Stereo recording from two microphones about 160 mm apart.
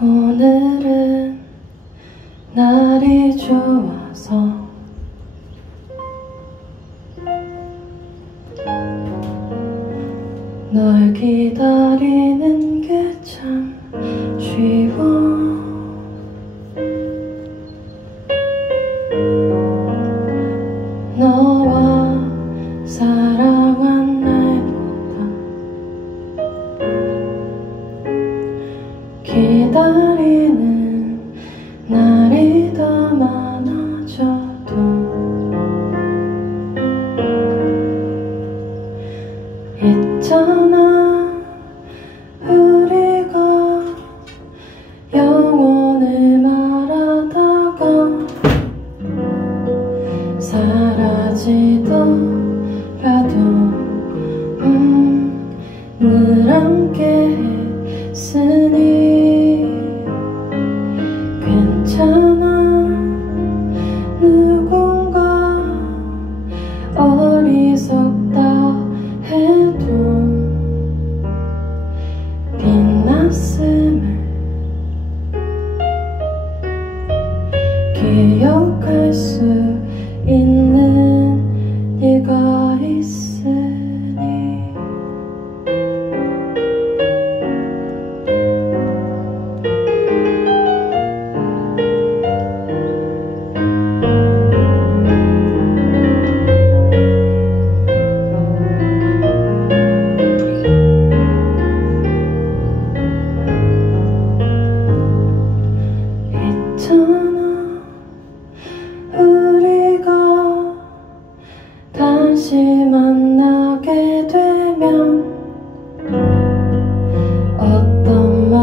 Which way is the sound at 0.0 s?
55° right (ahead or behind).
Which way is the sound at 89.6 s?
55° right (ahead or behind).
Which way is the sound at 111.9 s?
60° right (ahead or behind).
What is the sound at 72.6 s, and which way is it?
Music, 60° right (ahead or behind).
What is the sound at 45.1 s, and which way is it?
Music, 55° right (ahead or behind).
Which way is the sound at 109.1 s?
60° right (ahead or behind).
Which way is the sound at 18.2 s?
55° right (ahead or behind).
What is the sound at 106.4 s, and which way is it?
Music, 60° right (ahead or behind).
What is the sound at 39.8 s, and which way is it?
Music, 55° right (ahead or behind).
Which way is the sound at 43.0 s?
55° right (ahead or behind).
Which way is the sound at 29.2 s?
55° right (ahead or behind).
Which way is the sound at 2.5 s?
60° right (ahead or behind).